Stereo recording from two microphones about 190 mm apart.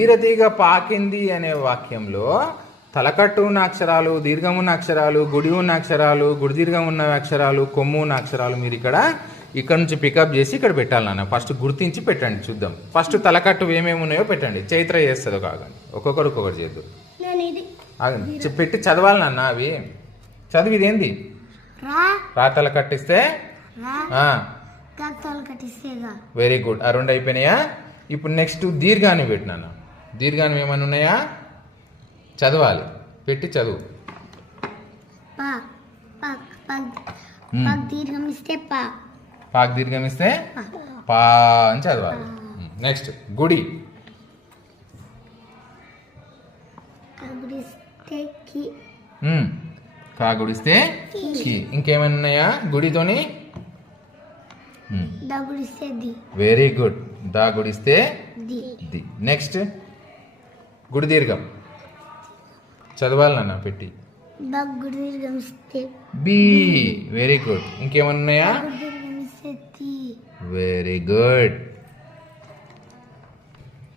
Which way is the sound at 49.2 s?
10° left (ahead or behind).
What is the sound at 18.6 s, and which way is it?
Speech, 15° left (ahead or behind).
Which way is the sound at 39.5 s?
10° left (ahead or behind).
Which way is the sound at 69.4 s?
10° right (ahead or behind).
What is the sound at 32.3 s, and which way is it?
A man's voice, 20° left (ahead or behind).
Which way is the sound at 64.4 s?
15° right (ahead or behind).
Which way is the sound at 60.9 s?
15° left (ahead or behind).